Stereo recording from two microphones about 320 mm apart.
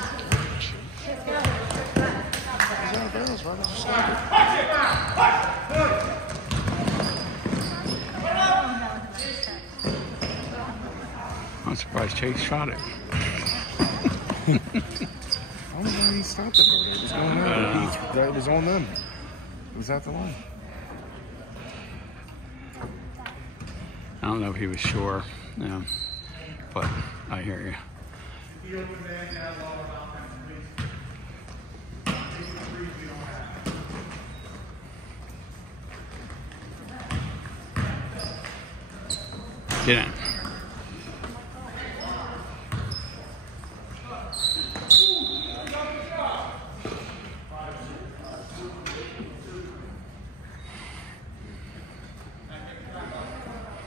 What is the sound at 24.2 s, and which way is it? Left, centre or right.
Speech, centre.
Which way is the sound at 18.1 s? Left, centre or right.
Left.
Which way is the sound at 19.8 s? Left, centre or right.
Left.